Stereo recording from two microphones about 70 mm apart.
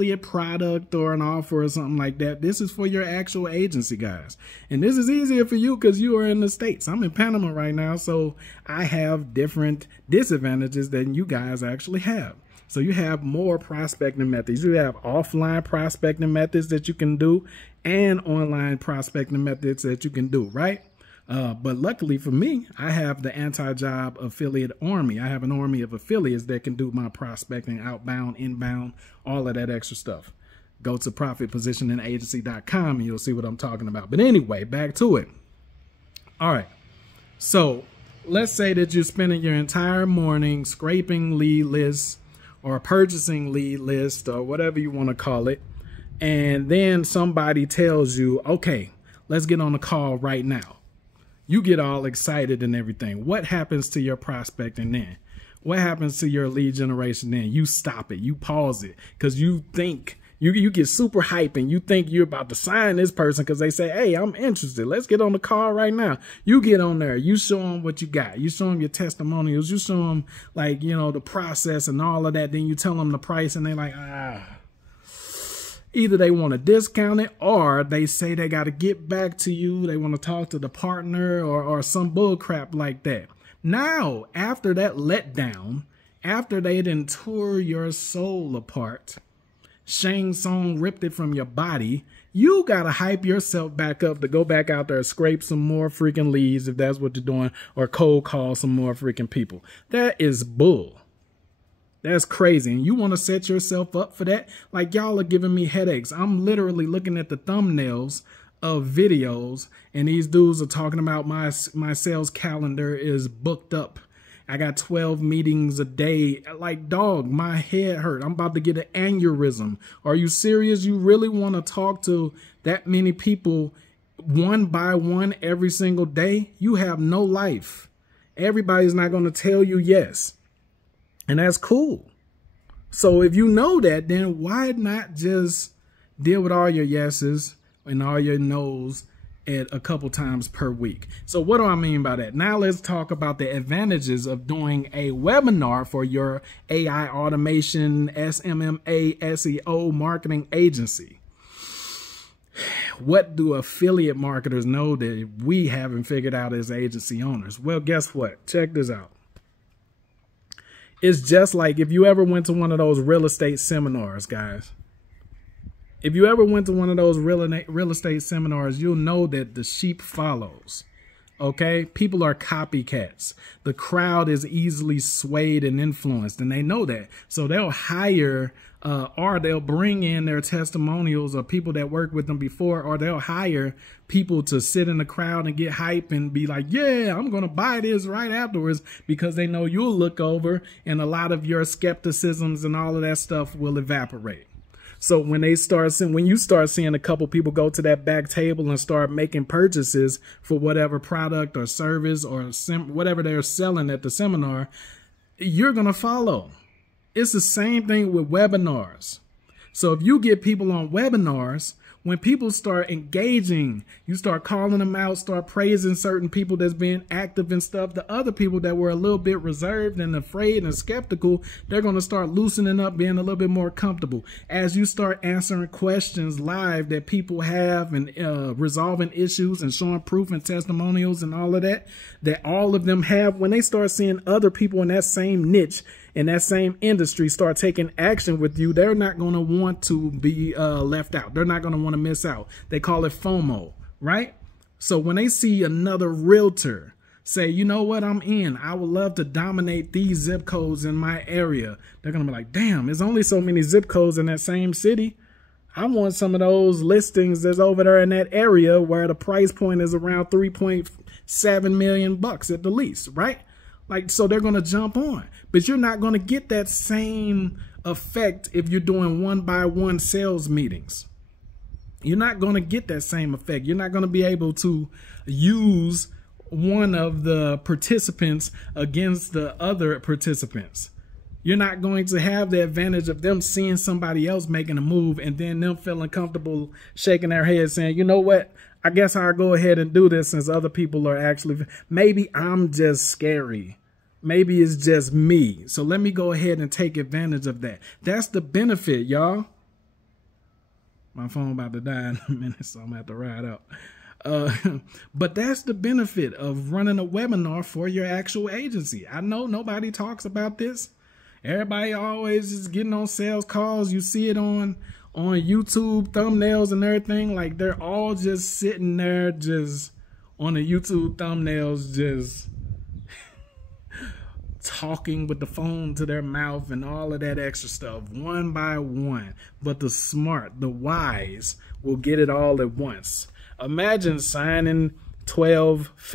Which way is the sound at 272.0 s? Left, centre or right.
Left.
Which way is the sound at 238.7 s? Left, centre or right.
Left.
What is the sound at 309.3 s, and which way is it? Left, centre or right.
Speech, left.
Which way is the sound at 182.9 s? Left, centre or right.
Left.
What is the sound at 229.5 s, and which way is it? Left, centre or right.
Speech, left.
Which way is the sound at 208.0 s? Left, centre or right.
Left.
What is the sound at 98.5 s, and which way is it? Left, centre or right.
Speech, centre.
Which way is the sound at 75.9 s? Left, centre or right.
Left.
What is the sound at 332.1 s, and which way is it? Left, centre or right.
Speech, left.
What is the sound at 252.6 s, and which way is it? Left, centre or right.
Speech, left.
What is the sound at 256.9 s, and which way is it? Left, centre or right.
Speech, left.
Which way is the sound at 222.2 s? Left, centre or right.
Left.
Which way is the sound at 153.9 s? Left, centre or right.
Left.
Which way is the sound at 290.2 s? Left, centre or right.
Left.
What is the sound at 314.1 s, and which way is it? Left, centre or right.
Speech, left.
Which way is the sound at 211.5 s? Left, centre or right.
Left.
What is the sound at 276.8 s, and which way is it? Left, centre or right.
Speech, left.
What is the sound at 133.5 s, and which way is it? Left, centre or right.
Speech, left.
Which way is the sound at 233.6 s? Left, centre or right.
Left.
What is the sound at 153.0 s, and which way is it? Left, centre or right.
Speech, left.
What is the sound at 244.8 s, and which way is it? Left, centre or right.
Speech, left.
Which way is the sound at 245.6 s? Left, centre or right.
Left.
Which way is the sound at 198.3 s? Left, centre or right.
Centre.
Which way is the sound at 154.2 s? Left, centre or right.
Left.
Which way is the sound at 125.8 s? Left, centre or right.
Left.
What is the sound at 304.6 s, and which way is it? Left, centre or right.
Speech, left.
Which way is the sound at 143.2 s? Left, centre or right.
Left.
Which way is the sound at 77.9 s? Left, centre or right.
Left.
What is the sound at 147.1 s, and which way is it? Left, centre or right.
Speech, left.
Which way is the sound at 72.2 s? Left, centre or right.
Left.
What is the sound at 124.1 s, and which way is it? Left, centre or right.
Speech, left.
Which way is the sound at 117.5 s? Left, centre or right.
Left.